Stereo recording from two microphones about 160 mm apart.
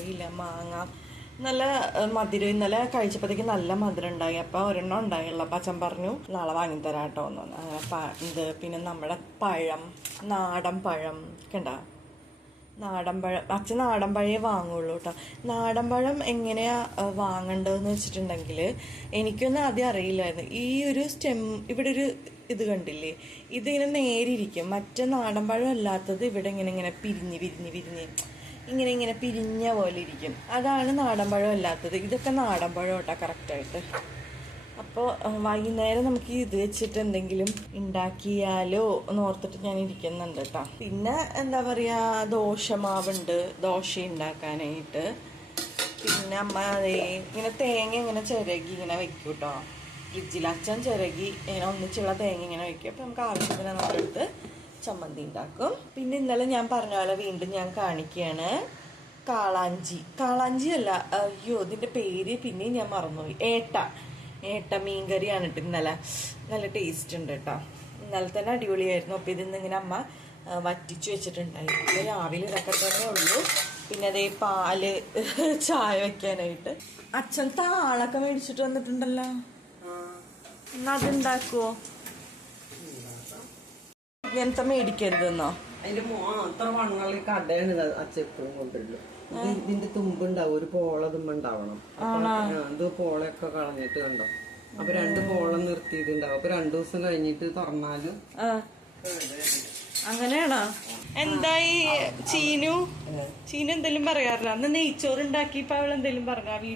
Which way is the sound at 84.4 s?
5° left (ahead or behind).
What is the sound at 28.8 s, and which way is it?
Speech, 5° right (ahead or behind).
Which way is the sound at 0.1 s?
Centre (ahead or behind).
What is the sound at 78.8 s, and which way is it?
Speech, 15° left (ahead or behind).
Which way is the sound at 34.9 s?
Centre (ahead or behind).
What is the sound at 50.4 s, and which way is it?
Speech, 5° right (ahead or behind).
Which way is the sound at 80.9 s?
5° left (ahead or behind).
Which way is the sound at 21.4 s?
Centre (ahead or behind).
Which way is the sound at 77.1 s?
25° left (ahead or behind).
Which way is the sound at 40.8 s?
20° right (ahead or behind).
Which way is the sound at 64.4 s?
5° right (ahead or behind).